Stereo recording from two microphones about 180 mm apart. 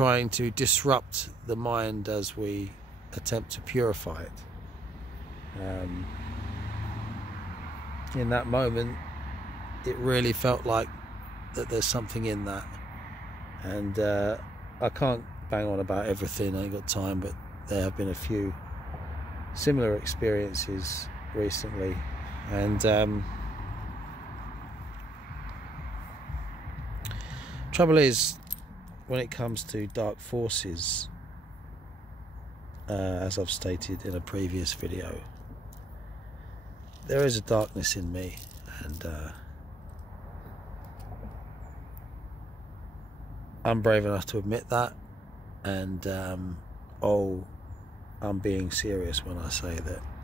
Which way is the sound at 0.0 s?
10° right (ahead or behind).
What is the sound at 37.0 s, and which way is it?
Speech, 5° left (ahead or behind).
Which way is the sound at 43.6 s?
5° left (ahead or behind).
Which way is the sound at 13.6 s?
15° left (ahead or behind).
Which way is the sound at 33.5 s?
5° left (ahead or behind).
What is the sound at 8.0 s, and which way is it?
Speech, 15° left (ahead or behind).